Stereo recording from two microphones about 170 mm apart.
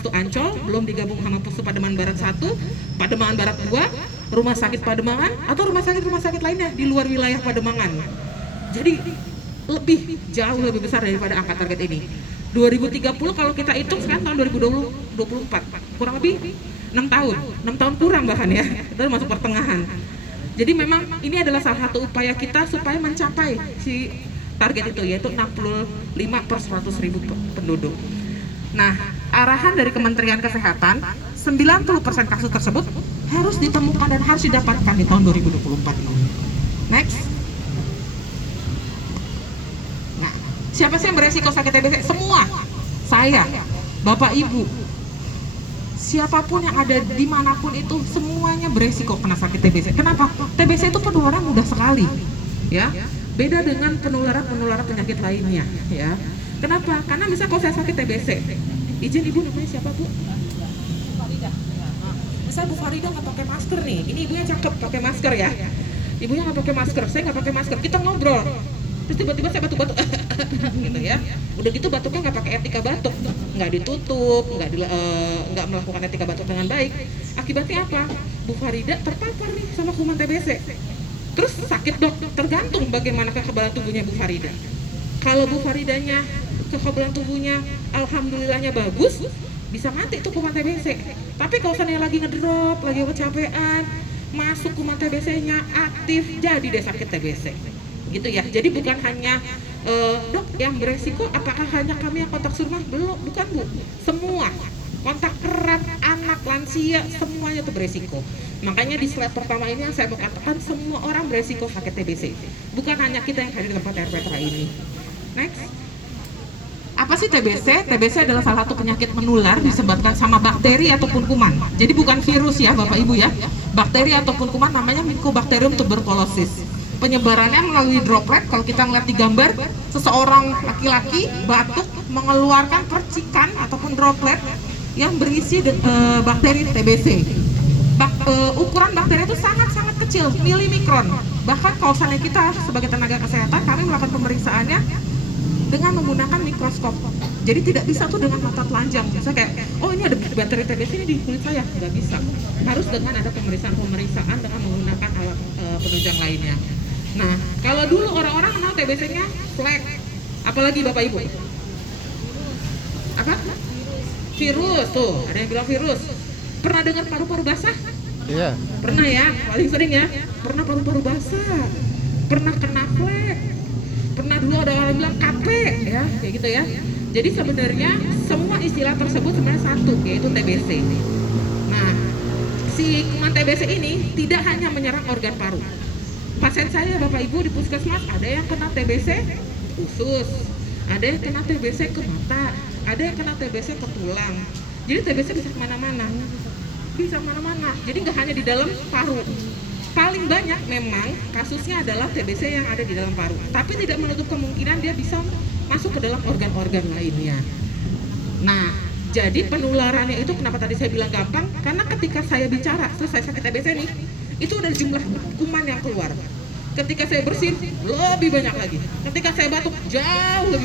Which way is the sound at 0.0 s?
75° left (ahead or behind).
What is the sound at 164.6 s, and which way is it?
Speech, 70° left (ahead or behind).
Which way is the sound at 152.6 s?
60° left (ahead or behind).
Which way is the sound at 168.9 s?
70° left (ahead or behind).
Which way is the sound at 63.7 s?
50° left (ahead or behind).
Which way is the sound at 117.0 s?
45° left (ahead or behind).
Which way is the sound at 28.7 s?
65° left (ahead or behind).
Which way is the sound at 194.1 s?
75° left (ahead or behind).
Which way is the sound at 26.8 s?
75° left (ahead or behind).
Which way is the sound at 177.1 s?
65° left (ahead or behind).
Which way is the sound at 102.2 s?
65° left (ahead or behind).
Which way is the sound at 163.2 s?
65° left (ahead or behind).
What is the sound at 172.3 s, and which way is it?
Speech, 65° left (ahead or behind).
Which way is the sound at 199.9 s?
65° left (ahead or behind).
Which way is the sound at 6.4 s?
70° left (ahead or behind).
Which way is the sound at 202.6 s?
60° left (ahead or behind).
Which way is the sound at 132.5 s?
50° left (ahead or behind).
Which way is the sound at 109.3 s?
50° left (ahead or behind).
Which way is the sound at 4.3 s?
55° left (ahead or behind).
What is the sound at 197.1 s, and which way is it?
Speech, 55° left (ahead or behind).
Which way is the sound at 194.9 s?
65° left (ahead or behind).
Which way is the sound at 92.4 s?
45° left (ahead or behind).